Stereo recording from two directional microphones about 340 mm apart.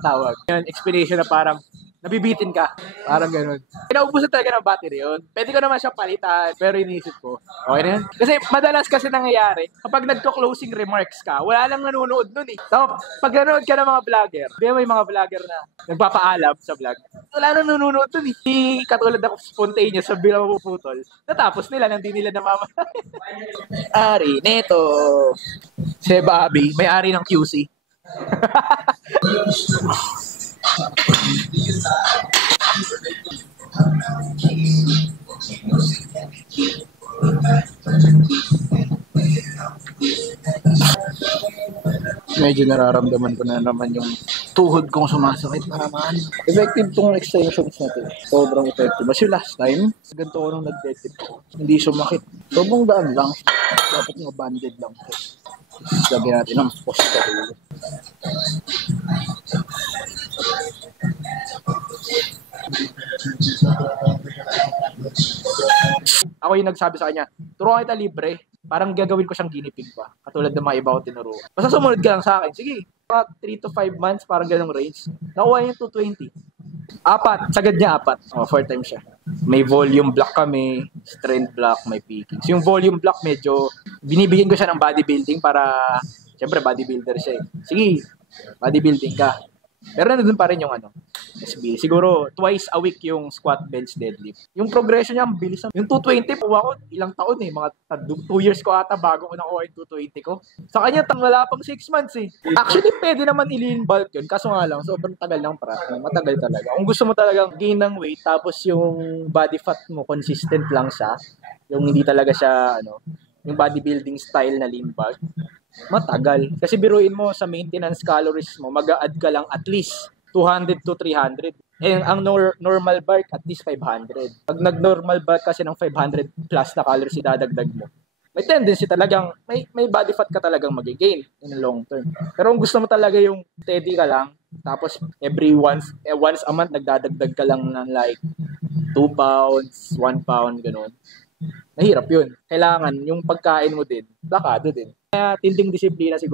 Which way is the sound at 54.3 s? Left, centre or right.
Centre.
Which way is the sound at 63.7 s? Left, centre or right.
Centre.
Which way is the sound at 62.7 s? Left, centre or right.
Centre.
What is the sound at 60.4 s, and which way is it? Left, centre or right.
Music, centre.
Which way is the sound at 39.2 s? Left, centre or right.
Centre.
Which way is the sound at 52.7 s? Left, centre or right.
Centre.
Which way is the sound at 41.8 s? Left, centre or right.
Centre.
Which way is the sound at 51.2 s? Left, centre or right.
Centre.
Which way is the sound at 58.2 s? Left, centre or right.
Centre.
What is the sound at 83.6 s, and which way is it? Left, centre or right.
Speech, centre.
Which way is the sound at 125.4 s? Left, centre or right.
Centre.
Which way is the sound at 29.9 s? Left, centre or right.
Centre.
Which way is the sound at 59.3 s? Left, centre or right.
Centre.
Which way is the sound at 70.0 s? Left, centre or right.
Centre.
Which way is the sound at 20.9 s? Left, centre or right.
Centre.